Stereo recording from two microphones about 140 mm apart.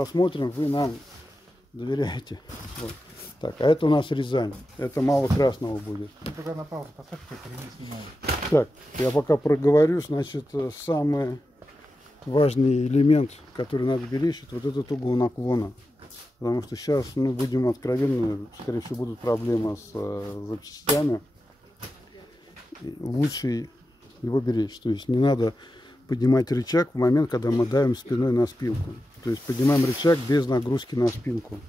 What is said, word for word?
Посмотрим, вы нам доверяете. Вот. Так, а это у нас Рязань. Это мало красного будет. Только на паузу поставьте, не снимаю. Так, я пока проговорю. Значит, самый важный элемент, который надо беречь, это вот этот угол наклона. Потому что сейчас, ну, будем откровенны, скорее всего, будут проблемы с э, запчастями. Лучше его беречь. То есть не надо поднимать рычаг в момент, когда мы давим спиной на спинку. То есть поднимаем рычаг без нагрузки на спинку.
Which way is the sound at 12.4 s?
50° left (ahead or behind).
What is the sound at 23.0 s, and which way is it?
Speech, 25° left (ahead or behind).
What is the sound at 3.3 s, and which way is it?
Speech, 35° left (ahead or behind).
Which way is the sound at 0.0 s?
30° left (ahead or behind).